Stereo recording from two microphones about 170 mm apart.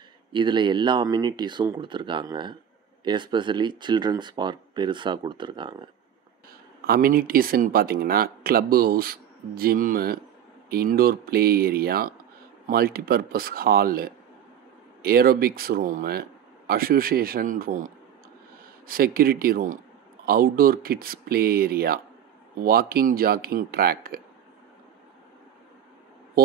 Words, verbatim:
இதில் எல்லா அம்யூனிட்டிஸும் கொடுத்துருக்காங்க. எஸ்பெஷலி சில்ட்ரன்ஸ் பார்க் பெருசாக கொடுத்துருக்காங்க. அம்யூனிட்டிஸ்ன்னு பார்த்தீங்கன்னா club house, gym, indoor play area, multipurpose hall, aerobics room, association room, security room, outdoor kids play area, walking jogging track,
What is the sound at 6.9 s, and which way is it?
Speech, 60° right (ahead or behind).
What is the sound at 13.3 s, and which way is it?
Speech, 60° right (ahead or behind).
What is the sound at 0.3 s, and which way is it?
Speech, 25° right (ahead or behind).